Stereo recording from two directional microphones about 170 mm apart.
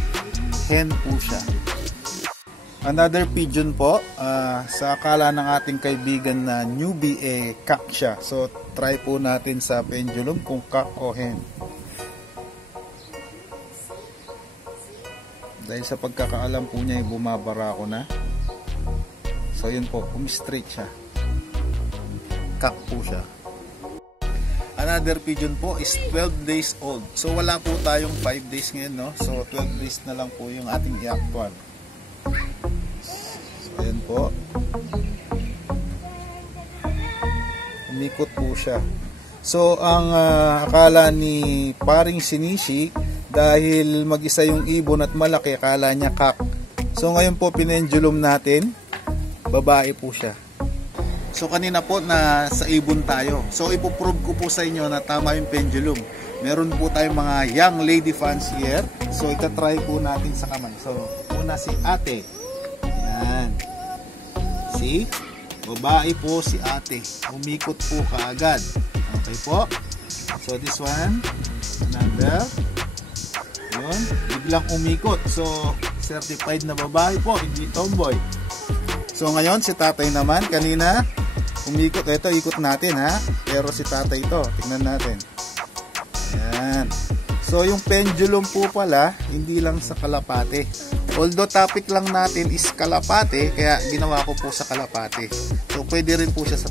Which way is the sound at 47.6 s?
25° left (ahead or behind).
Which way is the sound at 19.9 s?
15° left (ahead or behind).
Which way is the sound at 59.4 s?
20° left (ahead or behind).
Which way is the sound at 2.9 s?
15° left (ahead or behind).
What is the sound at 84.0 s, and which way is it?
Speech, 15° left (ahead or behind).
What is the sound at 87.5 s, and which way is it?
Speech, 15° left (ahead or behind).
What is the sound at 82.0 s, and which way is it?
Speech, 20° left (ahead or behind).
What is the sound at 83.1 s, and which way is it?
Speech, centre (ahead or behind).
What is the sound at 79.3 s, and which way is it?
Speech, 15° left (ahead or behind).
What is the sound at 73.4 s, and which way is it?
Music, centre (ahead or behind).